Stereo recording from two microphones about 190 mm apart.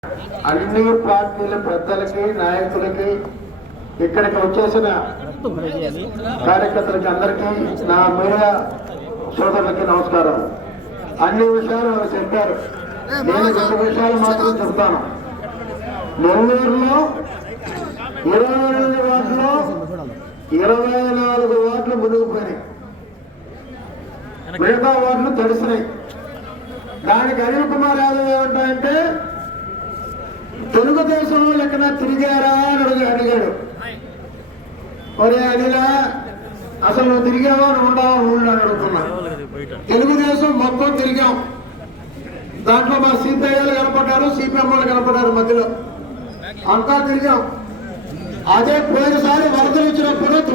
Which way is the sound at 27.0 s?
50° left (ahead or behind).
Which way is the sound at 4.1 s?
45° left (ahead or behind).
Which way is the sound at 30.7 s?
50° left (ahead or behind).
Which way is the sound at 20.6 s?
45° left (ahead or behind).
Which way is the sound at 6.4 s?
45° left (ahead or behind).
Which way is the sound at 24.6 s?
45° left (ahead or behind).